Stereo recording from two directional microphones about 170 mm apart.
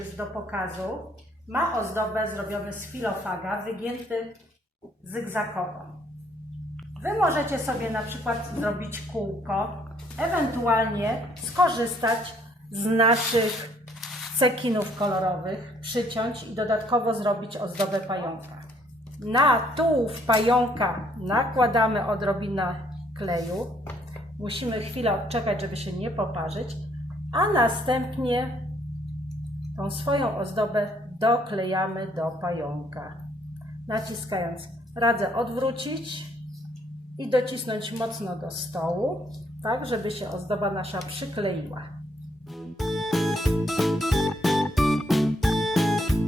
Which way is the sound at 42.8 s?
Centre (ahead or behind).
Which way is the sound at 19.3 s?
30° right (ahead or behind).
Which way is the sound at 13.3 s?
30° right (ahead or behind).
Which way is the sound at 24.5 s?
30° right (ahead or behind).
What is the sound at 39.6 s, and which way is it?
Speech, 30° right (ahead or behind).